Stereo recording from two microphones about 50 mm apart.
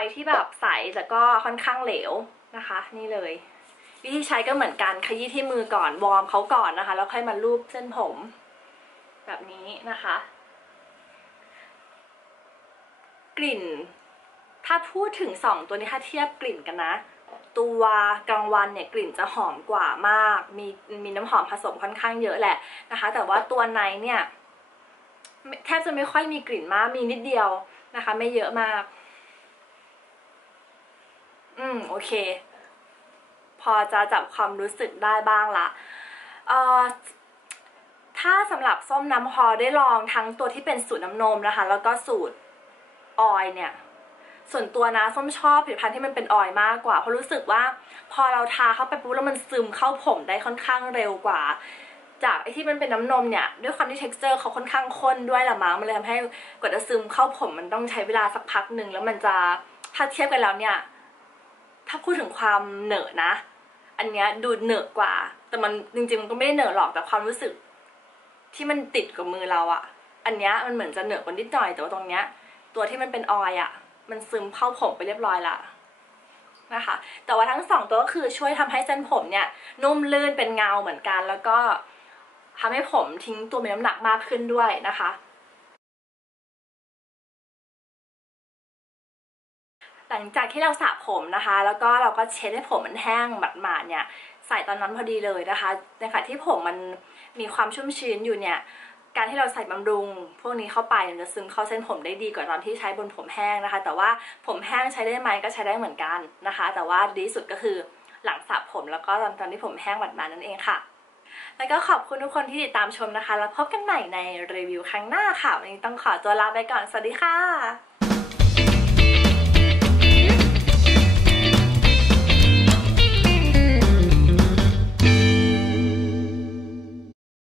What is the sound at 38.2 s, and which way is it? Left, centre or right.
A woman's voice, centre.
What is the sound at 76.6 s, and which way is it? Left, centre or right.
A woman's voice, centre.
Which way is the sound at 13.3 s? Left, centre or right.
Centre.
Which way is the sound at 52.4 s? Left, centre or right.
Centre.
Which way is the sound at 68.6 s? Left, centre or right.
Centre.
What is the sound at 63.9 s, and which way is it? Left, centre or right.
A woman's voice, centre.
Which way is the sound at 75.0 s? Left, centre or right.
Centre.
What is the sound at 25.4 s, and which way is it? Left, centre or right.
A woman's voice, centre.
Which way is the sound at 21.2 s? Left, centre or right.
Centre.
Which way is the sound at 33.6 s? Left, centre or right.
Centre.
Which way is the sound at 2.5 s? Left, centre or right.
Centre.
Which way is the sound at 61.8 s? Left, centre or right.
Centre.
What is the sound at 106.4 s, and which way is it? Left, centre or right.
Speech, centre.